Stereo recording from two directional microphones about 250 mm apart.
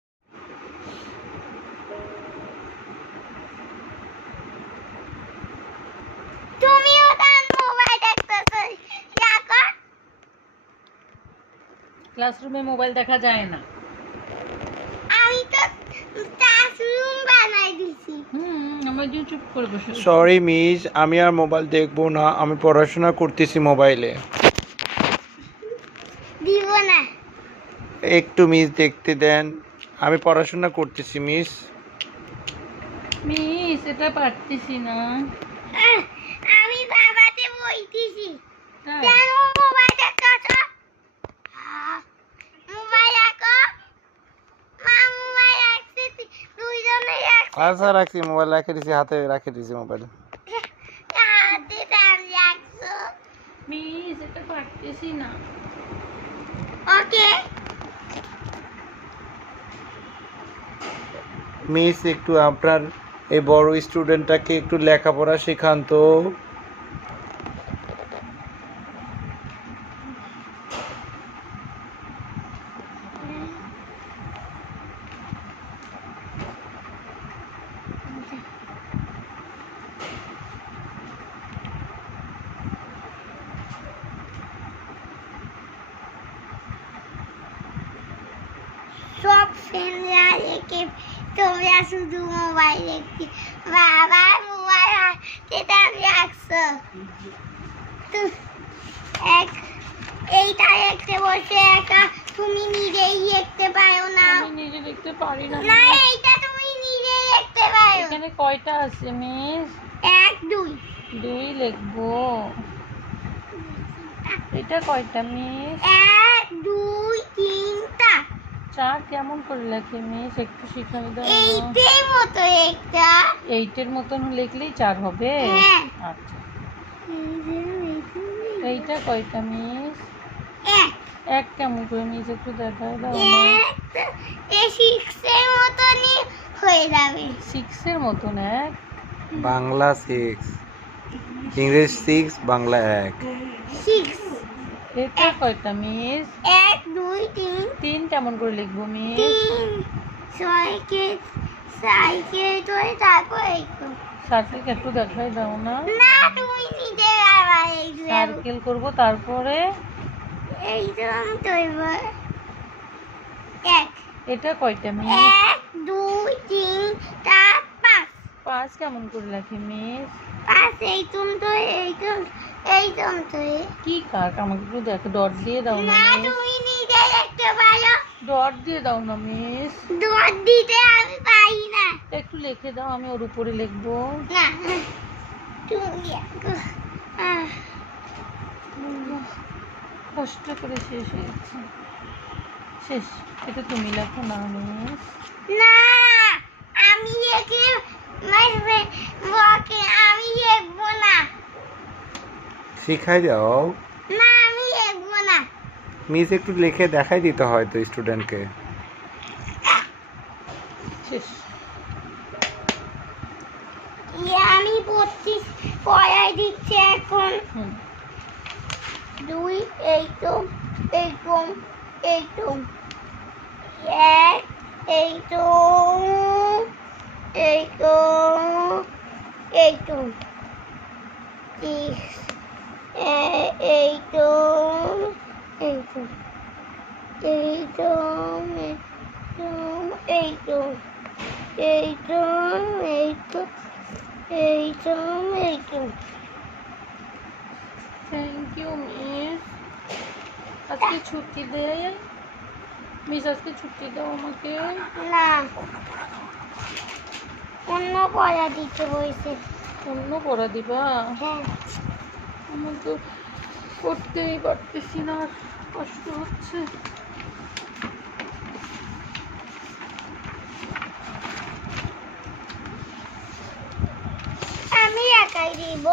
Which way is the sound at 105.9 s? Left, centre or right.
Centre.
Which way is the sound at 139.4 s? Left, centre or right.
Centre.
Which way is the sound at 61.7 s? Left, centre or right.
Centre.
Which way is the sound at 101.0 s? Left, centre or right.
Centre.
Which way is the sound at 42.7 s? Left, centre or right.
Centre.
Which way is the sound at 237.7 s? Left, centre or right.
Centre.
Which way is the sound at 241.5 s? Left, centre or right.
Centre.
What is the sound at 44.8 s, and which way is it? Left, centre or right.
Meow, centre.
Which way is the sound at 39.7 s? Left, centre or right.
Centre.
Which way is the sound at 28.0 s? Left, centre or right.
Centre.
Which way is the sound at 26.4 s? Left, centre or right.
Centre.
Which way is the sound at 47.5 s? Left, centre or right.
Right.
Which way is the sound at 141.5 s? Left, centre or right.
Centre.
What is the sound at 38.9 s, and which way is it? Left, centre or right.
Speech, centre.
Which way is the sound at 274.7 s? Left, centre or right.
Centre.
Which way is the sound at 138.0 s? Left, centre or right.
Centre.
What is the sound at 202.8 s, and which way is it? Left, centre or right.
Speech, centre.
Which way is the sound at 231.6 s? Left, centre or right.
Centre.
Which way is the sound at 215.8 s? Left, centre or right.
Centre.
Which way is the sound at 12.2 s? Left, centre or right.
Left.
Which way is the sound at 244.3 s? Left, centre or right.
Centre.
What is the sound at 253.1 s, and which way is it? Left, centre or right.
Speech, centre.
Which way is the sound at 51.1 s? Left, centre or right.
Centre.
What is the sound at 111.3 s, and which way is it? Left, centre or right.
Child singing, centre.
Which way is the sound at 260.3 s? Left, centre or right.
Centre.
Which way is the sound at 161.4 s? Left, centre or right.
Centre.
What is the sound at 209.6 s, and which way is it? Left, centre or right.
Dog, centre.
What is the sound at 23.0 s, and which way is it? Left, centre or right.
Speech, centre.